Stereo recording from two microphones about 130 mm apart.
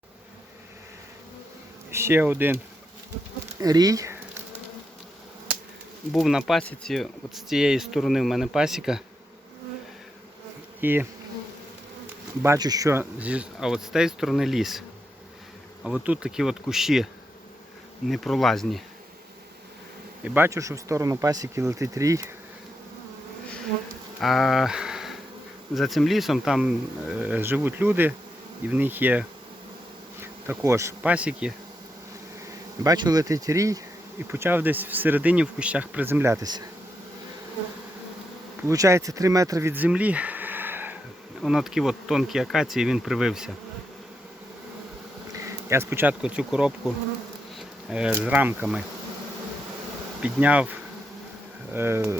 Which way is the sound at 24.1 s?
Centre (ahead or behind).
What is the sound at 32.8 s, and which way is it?
Speech, 30° right (ahead or behind).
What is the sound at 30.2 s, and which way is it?
Bee, 20° right (ahead or behind).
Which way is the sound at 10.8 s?
15° right (ahead or behind).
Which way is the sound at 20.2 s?
15° right (ahead or behind).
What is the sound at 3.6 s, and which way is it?
Bee, 30° right (ahead or behind).